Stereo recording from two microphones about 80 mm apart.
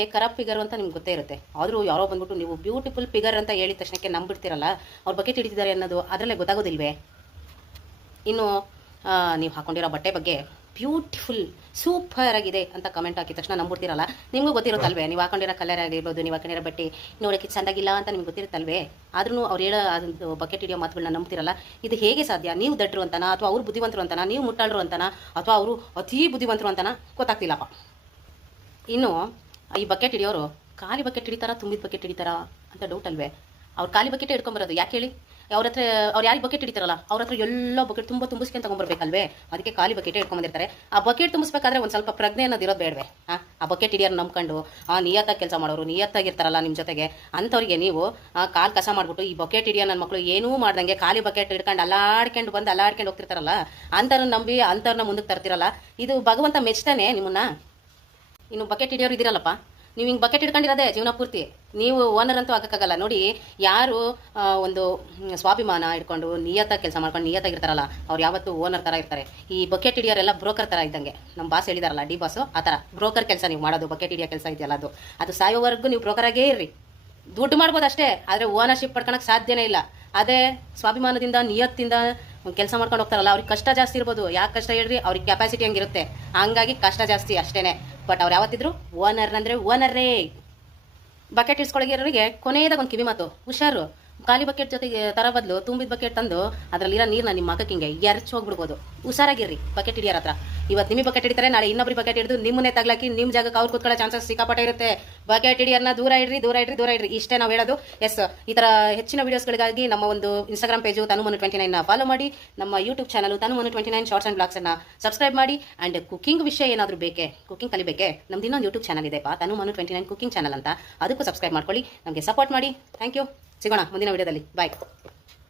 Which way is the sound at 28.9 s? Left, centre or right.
Left.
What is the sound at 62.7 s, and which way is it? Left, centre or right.
A woman's voice, left.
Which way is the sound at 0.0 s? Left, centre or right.
Left.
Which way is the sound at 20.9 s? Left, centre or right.
Left.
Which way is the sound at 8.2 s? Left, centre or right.
Left.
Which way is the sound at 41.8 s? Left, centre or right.
Left.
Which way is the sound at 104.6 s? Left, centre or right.
Left.